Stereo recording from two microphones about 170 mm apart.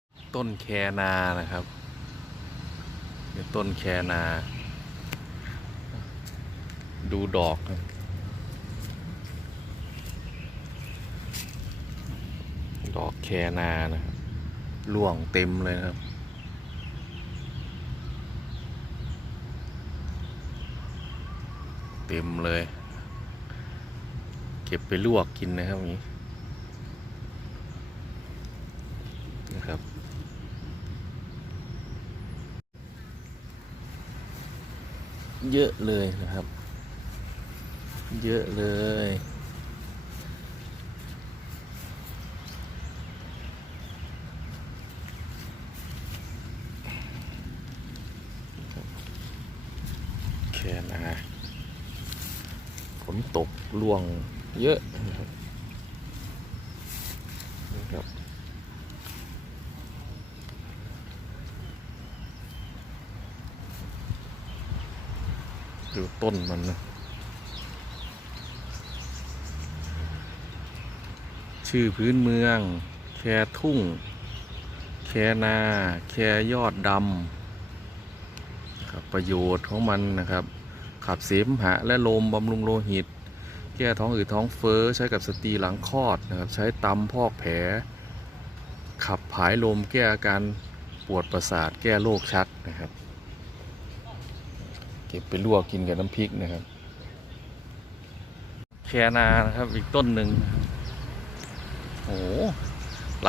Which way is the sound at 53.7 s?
10° right (ahead or behind).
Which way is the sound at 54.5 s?
25° right (ahead or behind).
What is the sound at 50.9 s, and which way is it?
Speech, centre (ahead or behind).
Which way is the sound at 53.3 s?
25° right (ahead or behind).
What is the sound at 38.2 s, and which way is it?
Speech, 15° right (ahead or behind).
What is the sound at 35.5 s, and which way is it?
Speech, 25° right (ahead or behind).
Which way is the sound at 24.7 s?
5° right (ahead or behind).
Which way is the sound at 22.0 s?
Centre (ahead or behind).